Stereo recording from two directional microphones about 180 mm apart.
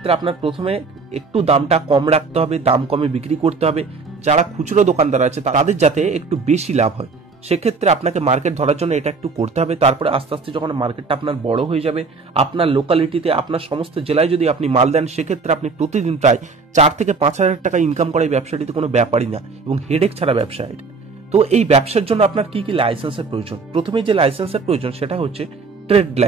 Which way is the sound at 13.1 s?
30° right (ahead or behind).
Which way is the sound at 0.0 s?
30° right (ahead or behind).